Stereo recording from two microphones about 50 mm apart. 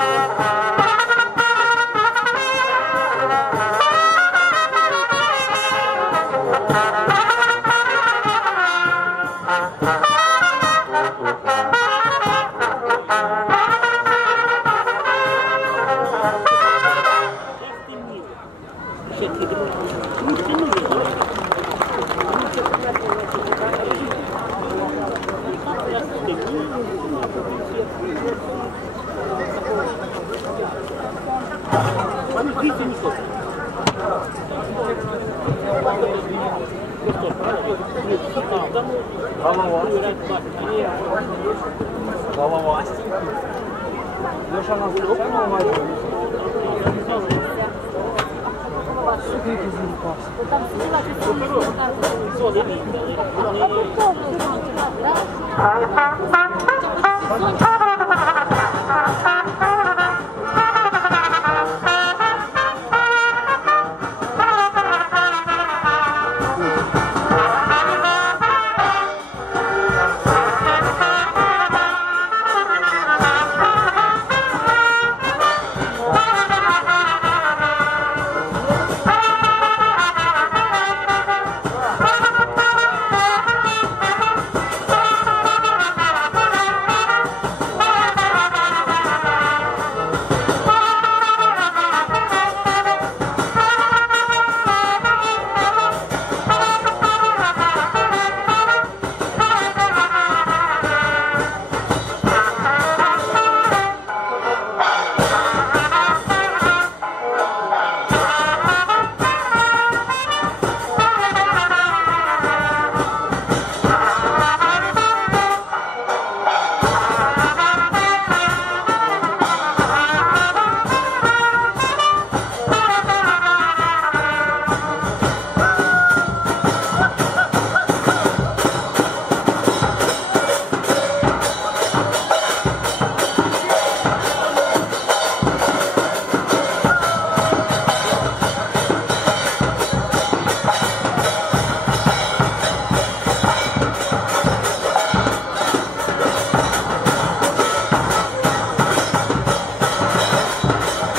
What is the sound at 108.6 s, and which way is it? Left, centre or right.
Music, left.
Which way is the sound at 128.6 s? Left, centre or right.
Left.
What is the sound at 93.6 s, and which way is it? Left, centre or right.
Music, left.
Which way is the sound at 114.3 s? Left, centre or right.
Left.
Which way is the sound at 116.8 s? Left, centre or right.
Right.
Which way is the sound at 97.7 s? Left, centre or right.
Right.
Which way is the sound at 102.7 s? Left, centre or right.
Left.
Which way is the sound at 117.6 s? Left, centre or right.
Left.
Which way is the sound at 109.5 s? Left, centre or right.
Right.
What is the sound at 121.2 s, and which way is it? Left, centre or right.
Music, left.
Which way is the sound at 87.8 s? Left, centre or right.
Right.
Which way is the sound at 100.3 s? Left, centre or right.
Left.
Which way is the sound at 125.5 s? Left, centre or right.
Right.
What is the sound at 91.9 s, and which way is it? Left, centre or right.
Brass instrument, left.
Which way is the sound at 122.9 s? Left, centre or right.
Left.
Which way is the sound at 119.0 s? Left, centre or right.
Right.